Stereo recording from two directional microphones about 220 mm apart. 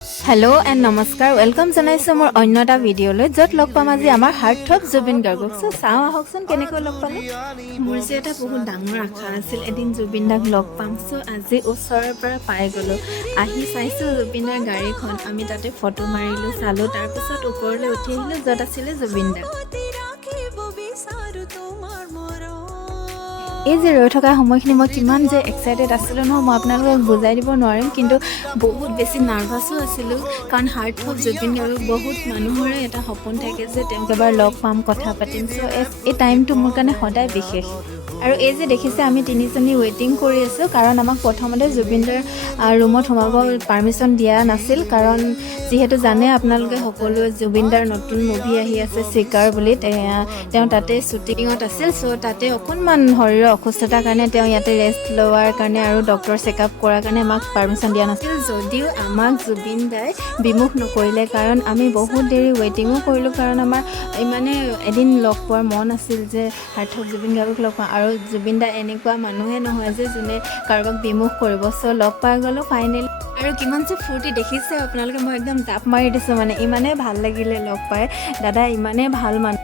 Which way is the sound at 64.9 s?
40° left (ahead or behind).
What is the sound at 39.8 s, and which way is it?
Speech, 35° left (ahead or behind).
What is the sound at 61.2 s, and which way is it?
Speech, 30° left (ahead or behind).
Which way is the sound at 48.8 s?
35° left (ahead or behind).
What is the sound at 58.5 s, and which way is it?
A woman's voice, 45° left (ahead or behind).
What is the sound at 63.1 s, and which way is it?
Speech, 30° left (ahead or behind).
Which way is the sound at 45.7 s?
35° left (ahead or behind).